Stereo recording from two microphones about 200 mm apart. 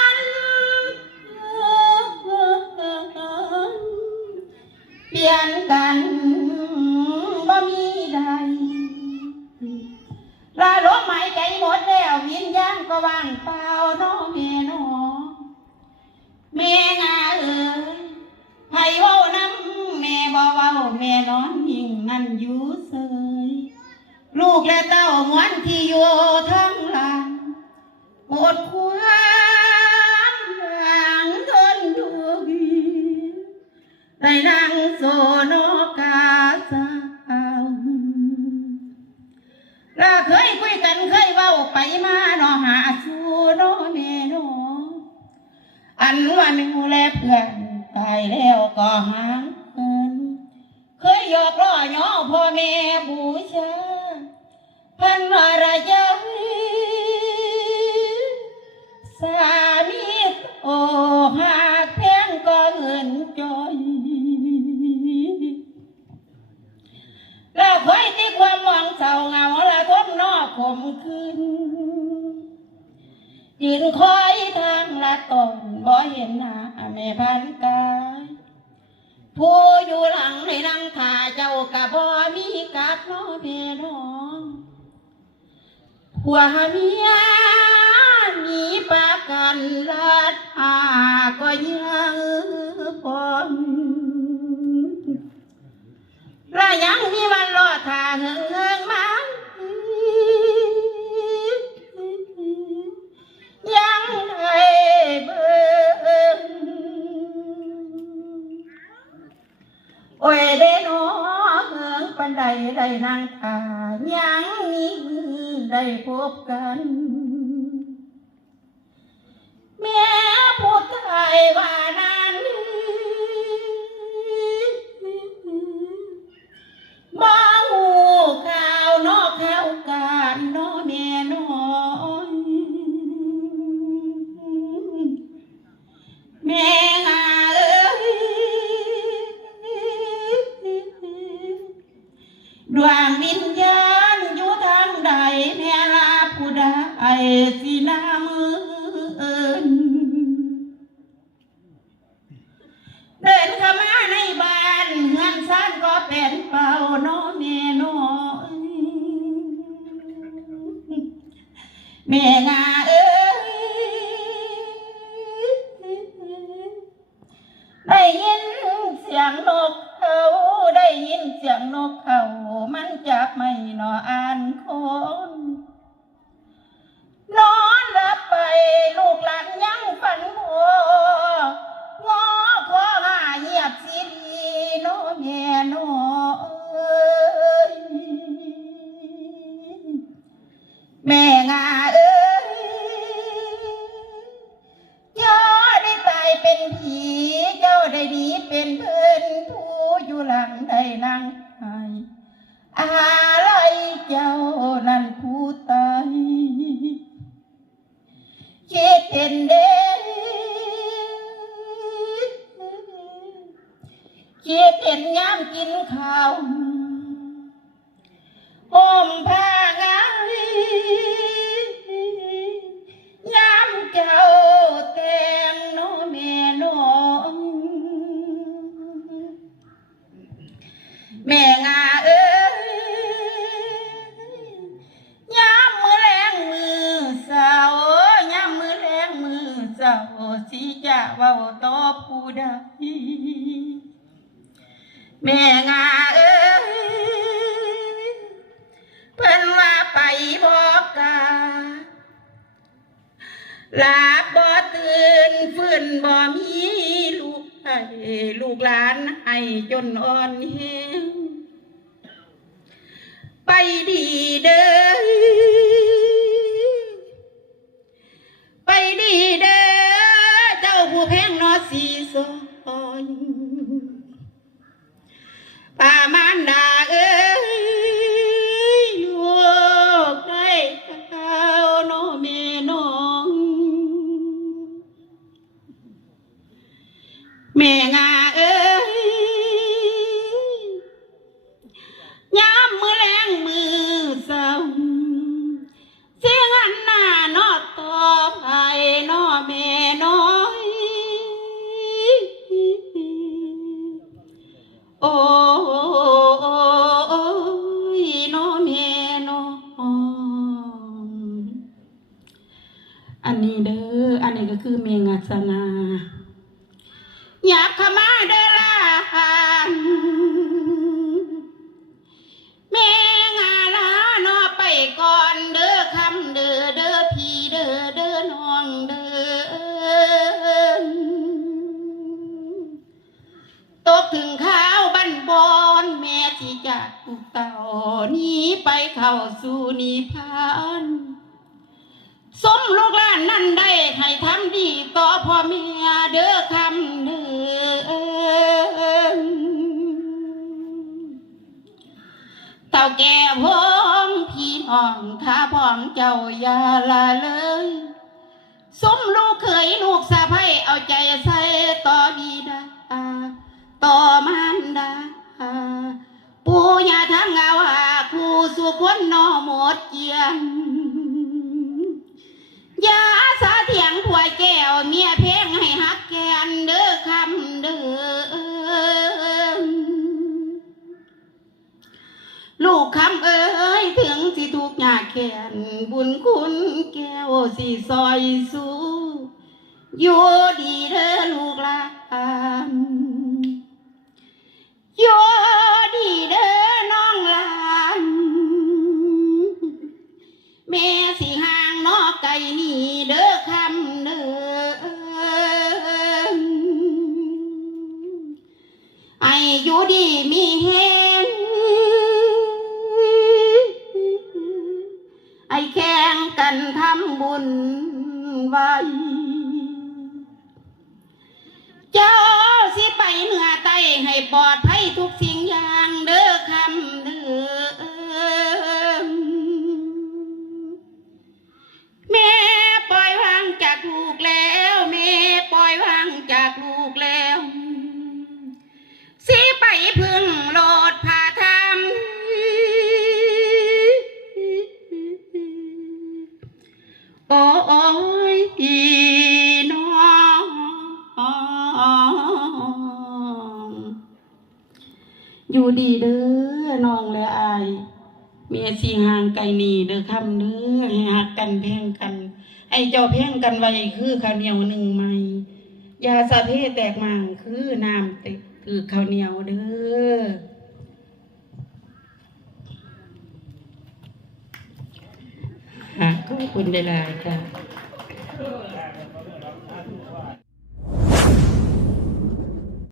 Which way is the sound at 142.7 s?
30° right (ahead or behind).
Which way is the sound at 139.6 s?
30° right (ahead or behind).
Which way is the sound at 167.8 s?
10° right (ahead or behind).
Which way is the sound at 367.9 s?
20° left (ahead or behind).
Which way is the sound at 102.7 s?
Centre (ahead or behind).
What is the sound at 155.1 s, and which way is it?
Singing, 35° right (ahead or behind).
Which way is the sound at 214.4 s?
25° left (ahead or behind).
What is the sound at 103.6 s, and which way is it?
Female singing, centre (ahead or behind).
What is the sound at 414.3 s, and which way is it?
Humming, 5° left (ahead or behind).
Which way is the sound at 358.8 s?
20° left (ahead or behind).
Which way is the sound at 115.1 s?
15° right (ahead or behind).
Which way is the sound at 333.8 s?
20° left (ahead or behind).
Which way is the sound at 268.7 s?
45° left (ahead or behind).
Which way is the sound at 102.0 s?
Centre (ahead or behind).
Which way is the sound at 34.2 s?
55° left (ahead or behind).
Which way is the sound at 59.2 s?
30° left (ahead or behind).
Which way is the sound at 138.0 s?
30° right (ahead or behind).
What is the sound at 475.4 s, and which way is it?
Speech, 40° left (ahead or behind).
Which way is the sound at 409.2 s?
20° left (ahead or behind).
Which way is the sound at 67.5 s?
30° left (ahead or behind).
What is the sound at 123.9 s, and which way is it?
Humming, 30° right (ahead or behind).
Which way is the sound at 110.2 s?
15° right (ahead or behind).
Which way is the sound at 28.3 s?
45° left (ahead or behind).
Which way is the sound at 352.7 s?
25° left (ahead or behind).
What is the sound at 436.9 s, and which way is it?
Music, 50° right (ahead or behind).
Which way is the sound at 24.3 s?
35° left (ahead or behind).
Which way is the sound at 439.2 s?
50° right (ahead or behind).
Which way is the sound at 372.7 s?
20° left (ahead or behind).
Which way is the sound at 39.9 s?
60° left (ahead or behind).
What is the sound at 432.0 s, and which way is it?
Female singing, 40° right (ahead or behind).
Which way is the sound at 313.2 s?
25° left (ahead or behind).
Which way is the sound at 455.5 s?
15° left (ahead or behind).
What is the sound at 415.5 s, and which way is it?
Child singing, centre (ahead or behind).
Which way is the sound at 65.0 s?
30° left (ahead or behind).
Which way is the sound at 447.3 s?
45° right (ahead or behind).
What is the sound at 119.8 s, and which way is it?
Female singing, 25° right (ahead or behind).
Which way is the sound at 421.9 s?
20° right (ahead or behind).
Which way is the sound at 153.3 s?
40° right (ahead or behind).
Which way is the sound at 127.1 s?
30° right (ahead or behind).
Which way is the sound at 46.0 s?
45° left (ahead or behind).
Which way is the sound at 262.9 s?
50° left (ahead or behind).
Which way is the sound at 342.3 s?
25° left (ahead or behind).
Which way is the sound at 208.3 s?
15° left (ahead or behind).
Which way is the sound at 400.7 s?
20° left (ahead or behind).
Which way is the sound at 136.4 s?
30° right (ahead or behind).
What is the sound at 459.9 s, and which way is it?
A woman's voice, 30° left (ahead or behind).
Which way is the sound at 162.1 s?
30° right (ahead or behind).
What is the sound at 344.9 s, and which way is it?
Music, 25° left (ahead or behind).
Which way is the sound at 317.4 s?
25° left (ahead or behind).